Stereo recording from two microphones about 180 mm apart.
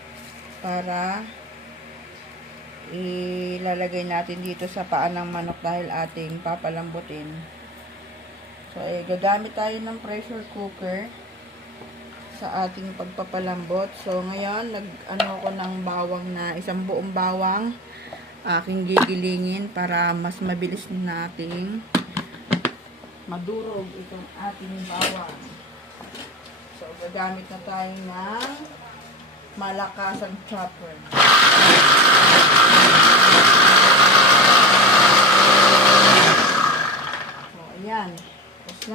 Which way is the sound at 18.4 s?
75° right (ahead or behind).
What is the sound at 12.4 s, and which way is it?
A woman's voice, 25° right (ahead or behind).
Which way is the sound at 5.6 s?
55° right (ahead or behind).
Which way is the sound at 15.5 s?
40° right (ahead or behind).